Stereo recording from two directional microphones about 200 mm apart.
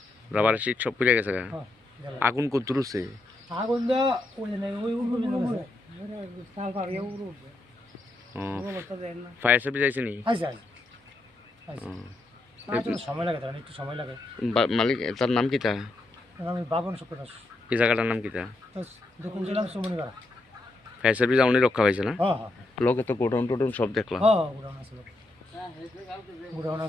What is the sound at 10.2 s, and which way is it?
Speech, 25° right (ahead or behind).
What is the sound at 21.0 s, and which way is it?
Speech, 5° right (ahead or behind).